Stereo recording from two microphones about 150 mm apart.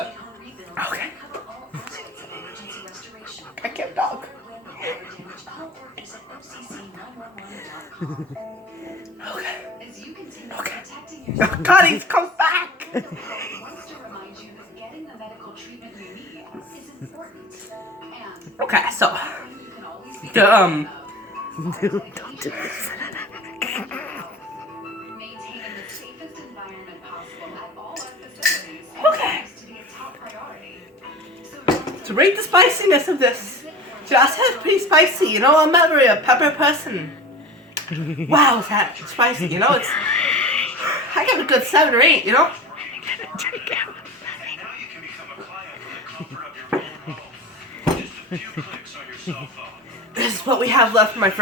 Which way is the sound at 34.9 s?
25° right (ahead or behind).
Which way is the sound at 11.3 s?
10° right (ahead or behind).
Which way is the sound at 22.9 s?
20° left (ahead or behind).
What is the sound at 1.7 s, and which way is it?
Music, 15° left (ahead or behind).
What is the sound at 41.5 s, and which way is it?
A woman's voice, 25° right (ahead or behind).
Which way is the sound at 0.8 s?
15° right (ahead or behind).